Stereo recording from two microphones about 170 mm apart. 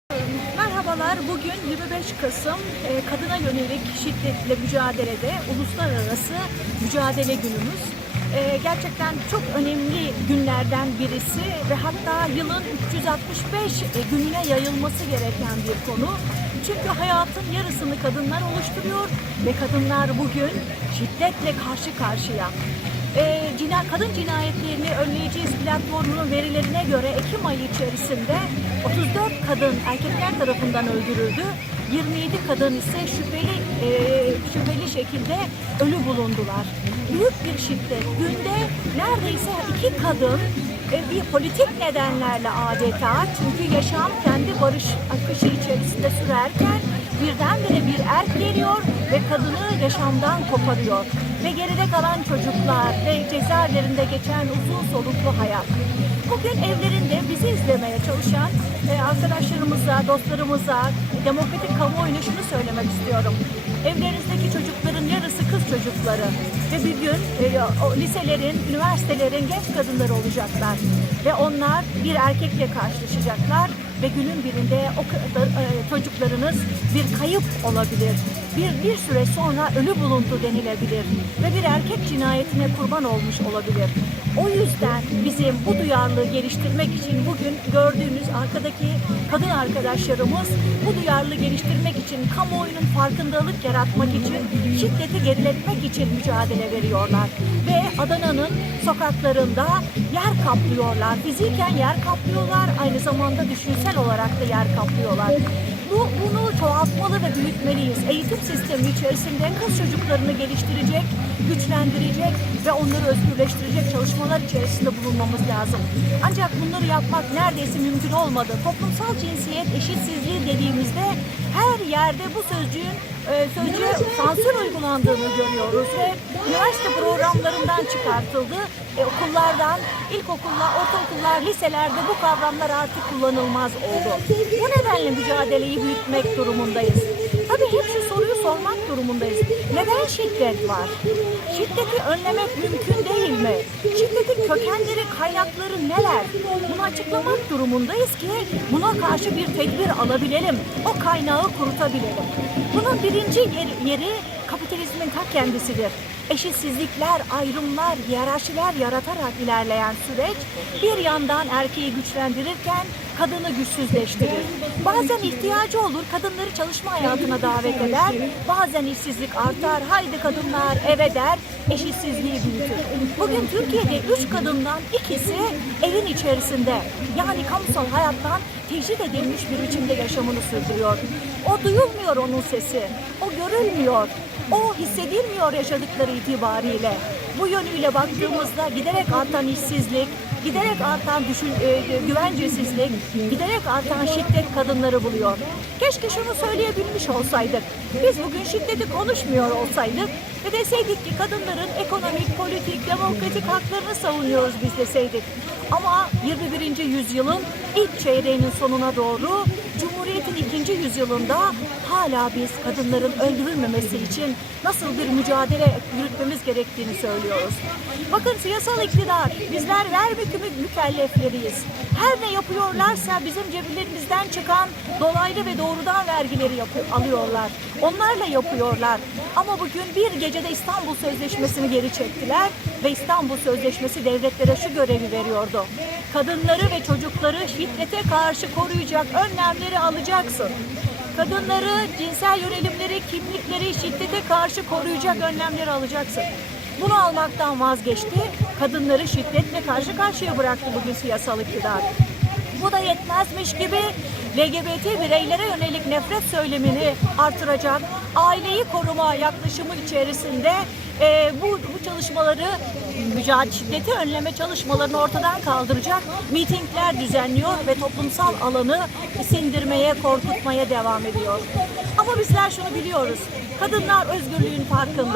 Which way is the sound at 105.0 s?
15° right (ahead or behind).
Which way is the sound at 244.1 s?
5° right (ahead or behind).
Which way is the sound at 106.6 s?
10° right (ahead or behind).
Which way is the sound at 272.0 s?
5° right (ahead or behind).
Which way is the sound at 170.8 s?
5° right (ahead or behind).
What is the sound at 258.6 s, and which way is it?
Speech, centre (ahead or behind).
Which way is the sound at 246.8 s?
10° right (ahead or behind).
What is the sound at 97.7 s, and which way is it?
Speech, 10° right (ahead or behind).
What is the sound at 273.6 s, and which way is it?
Speech, 10° right (ahead or behind).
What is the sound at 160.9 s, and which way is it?
Speech, 10° right (ahead or behind).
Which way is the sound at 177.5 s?
15° right (ahead or behind).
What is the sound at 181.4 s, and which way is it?
Speech, 15° right (ahead or behind).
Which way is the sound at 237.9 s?
5° right (ahead or behind).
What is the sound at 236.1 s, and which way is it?
Speech, 5° right (ahead or behind).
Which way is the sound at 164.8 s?
10° right (ahead or behind).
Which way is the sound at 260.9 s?
5° right (ahead or behind).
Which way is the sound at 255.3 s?
Centre (ahead or behind).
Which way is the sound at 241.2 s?
5° right (ahead or behind).